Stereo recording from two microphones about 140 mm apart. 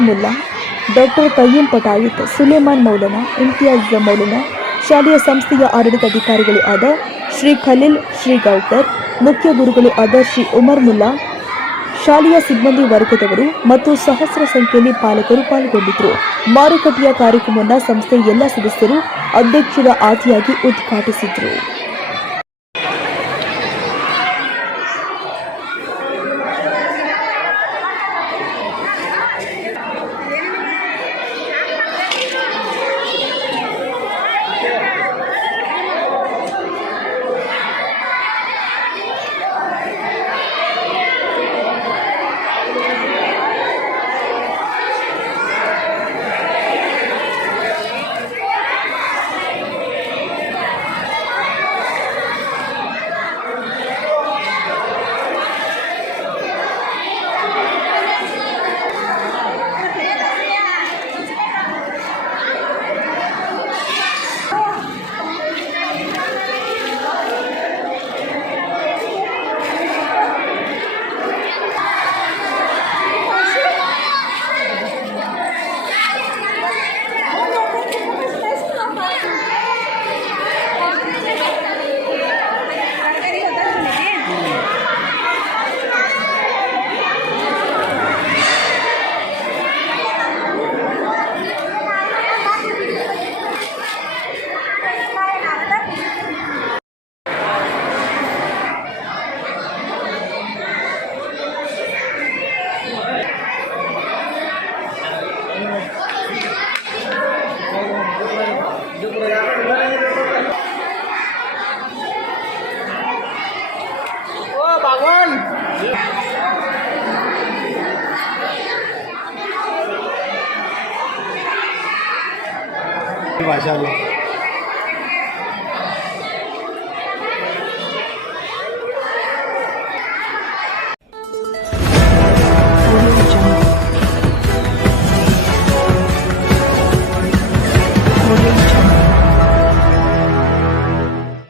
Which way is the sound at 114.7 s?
45° left (ahead or behind).